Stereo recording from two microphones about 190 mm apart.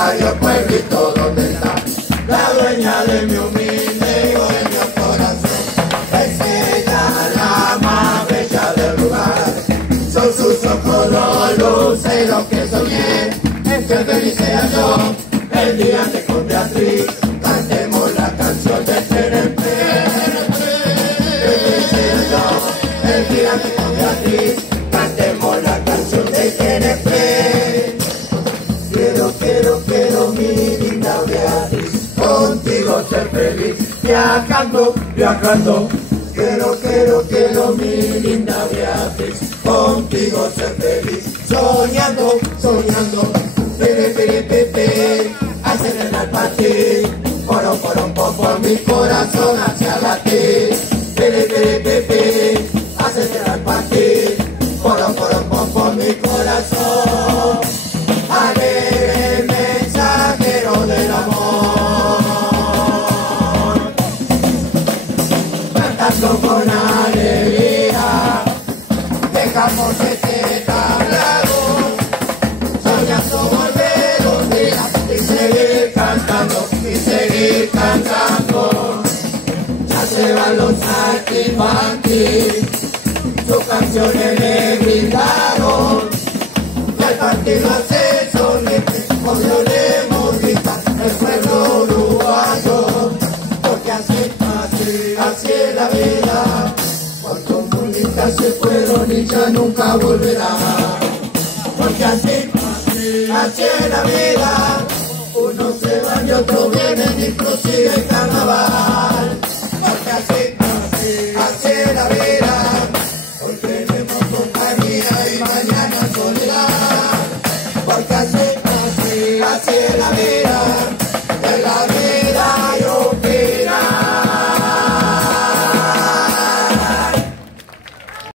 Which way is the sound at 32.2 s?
20° left (ahead or behind).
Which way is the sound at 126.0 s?
20° left (ahead or behind).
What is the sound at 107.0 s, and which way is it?
Music, 25° left (ahead or behind).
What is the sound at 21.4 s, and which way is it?
Music, 40° left (ahead or behind).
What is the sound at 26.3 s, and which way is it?
Music, 40° left (ahead or behind).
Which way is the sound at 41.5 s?
35° left (ahead or behind).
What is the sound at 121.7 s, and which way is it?
Music, 50° left (ahead or behind).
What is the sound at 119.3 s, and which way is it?
Music, 55° left (ahead or behind).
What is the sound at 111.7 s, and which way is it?
Music, 50° left (ahead or behind).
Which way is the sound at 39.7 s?
30° left (ahead or behind).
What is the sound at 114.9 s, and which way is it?
Music, 50° left (ahead or behind).